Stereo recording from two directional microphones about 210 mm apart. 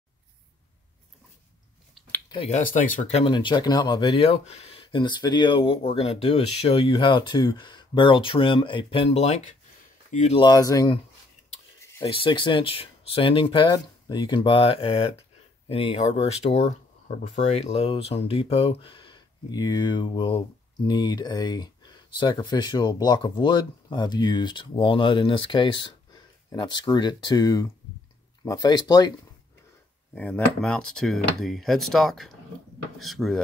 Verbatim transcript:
Okay guys, thanks for coming and checking out my video. In this video, what we're going to do is show you how to barrel trim a pen blank utilizing a six inch sanding pad that you can buy at any hardware store, Harbor Freight, Lowe's, Home Depot. You will need a sacrificial block of wood. I've used walnut in this case, and I've screwed it to my faceplate, and that mounts to the headstock. Screw that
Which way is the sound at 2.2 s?
25° left (ahead or behind).